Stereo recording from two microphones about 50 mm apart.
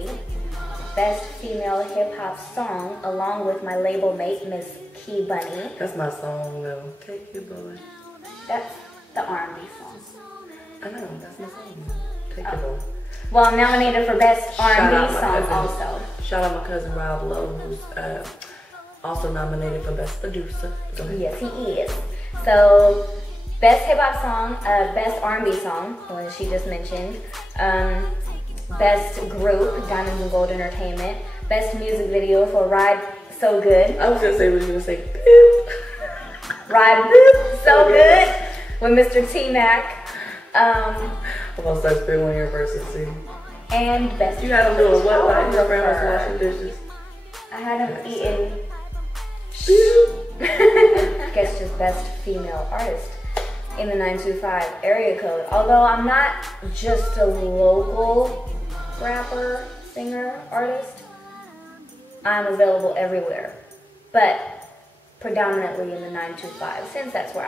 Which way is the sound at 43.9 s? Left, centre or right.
Centre.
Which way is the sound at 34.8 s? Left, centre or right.
Centre.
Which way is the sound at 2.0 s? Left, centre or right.
Left.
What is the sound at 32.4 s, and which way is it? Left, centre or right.
A woman's voice, left.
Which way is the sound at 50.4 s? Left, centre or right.
Left.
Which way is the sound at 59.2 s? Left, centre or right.
Centre.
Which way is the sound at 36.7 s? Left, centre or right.
Left.